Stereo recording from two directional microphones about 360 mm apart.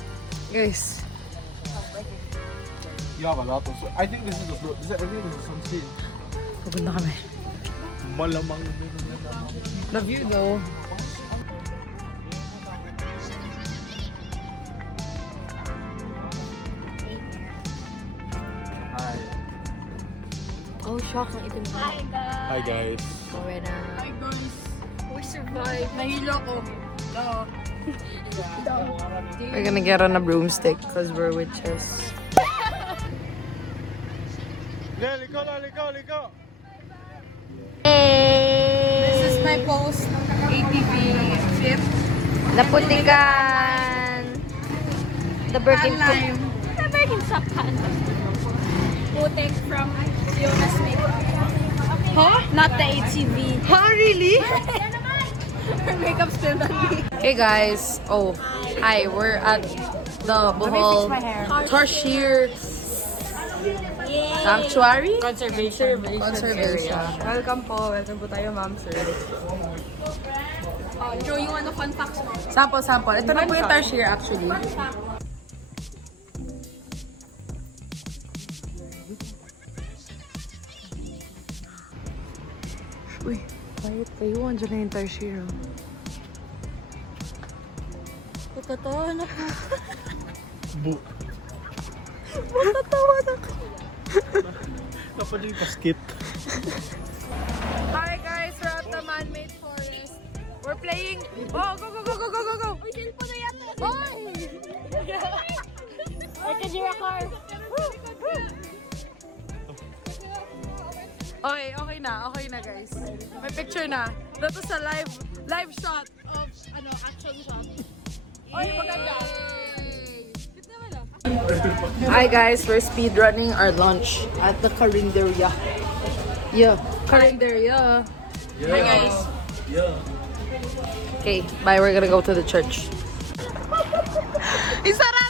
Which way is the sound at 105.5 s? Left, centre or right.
Centre.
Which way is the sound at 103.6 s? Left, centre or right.
Centre.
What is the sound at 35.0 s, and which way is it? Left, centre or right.
Speech, centre.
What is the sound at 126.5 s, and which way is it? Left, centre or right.
A woman's voice, left.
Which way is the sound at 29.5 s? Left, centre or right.
Centre.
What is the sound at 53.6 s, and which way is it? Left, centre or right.
Speech, right.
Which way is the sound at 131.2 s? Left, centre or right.
Centre.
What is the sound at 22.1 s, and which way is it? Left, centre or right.
Music, centre.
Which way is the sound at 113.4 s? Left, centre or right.
Centre.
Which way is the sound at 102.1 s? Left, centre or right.
Centre.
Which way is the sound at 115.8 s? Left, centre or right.
Centre.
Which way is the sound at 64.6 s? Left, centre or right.
Centre.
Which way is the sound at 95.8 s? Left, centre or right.
Centre.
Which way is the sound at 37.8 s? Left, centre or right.
Centre.